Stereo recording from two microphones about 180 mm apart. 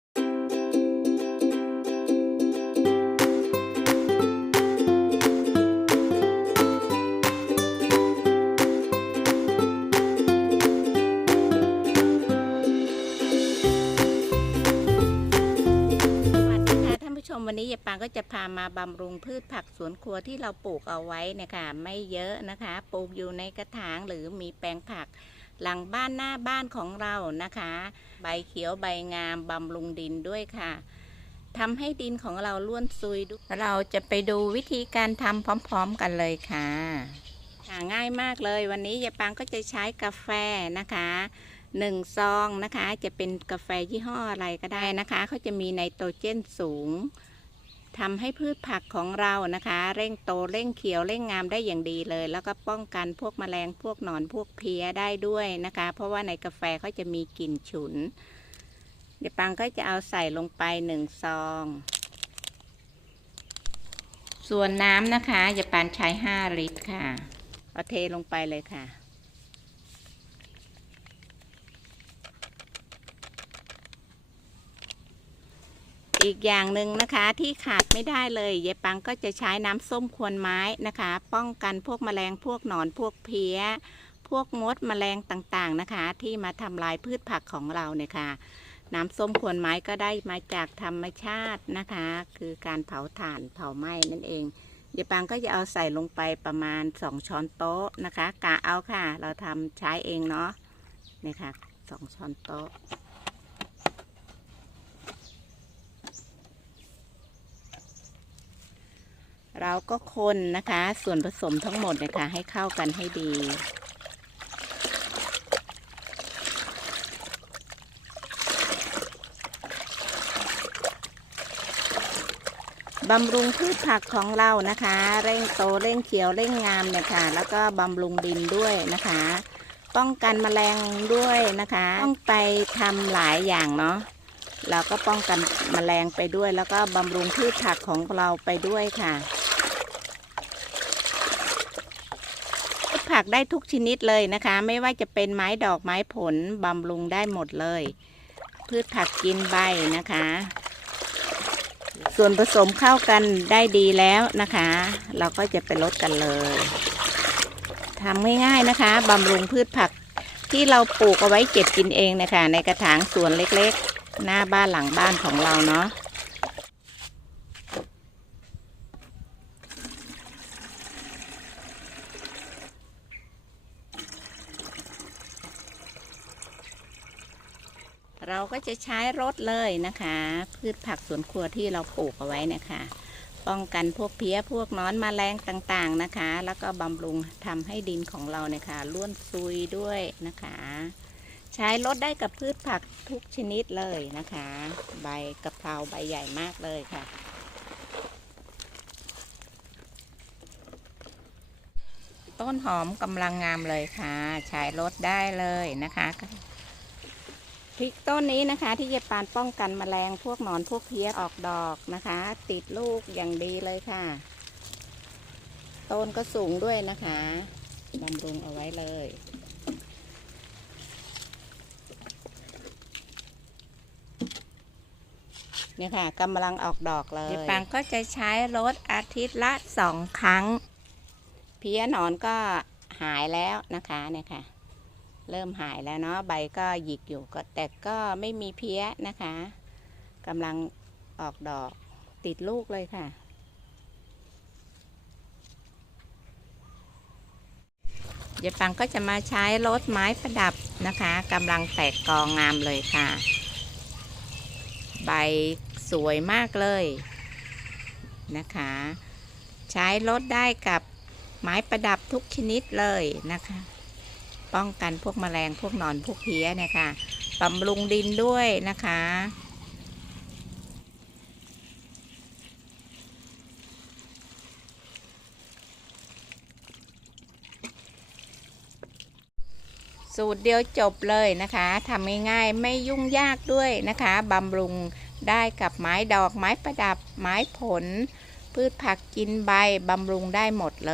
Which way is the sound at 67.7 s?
5° right (ahead or behind).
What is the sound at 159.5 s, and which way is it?
Speech, centre (ahead or behind).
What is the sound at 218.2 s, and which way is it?
Speech, 35° left (ahead or behind).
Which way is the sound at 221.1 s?
25° left (ahead or behind).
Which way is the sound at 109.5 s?
10° right (ahead or behind).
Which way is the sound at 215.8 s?
15° left (ahead or behind).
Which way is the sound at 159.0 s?
15° right (ahead or behind).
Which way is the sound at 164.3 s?
5° right (ahead or behind).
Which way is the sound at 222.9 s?
25° left (ahead or behind).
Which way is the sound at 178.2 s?
5° left (ahead or behind).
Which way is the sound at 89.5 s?
Centre (ahead or behind).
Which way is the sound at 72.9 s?
5° left (ahead or behind).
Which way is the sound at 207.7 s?
10° left (ahead or behind).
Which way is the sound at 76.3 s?
5° right (ahead or behind).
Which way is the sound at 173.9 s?
15° right (ahead or behind).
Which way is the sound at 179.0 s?
Centre (ahead or behind).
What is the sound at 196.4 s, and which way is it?
Speech, centre (ahead or behind).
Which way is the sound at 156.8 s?
10° right (ahead or behind).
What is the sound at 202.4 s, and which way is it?
Speech, centre (ahead or behind).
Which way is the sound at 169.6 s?
10° right (ahead or behind).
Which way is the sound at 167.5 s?
Centre (ahead or behind).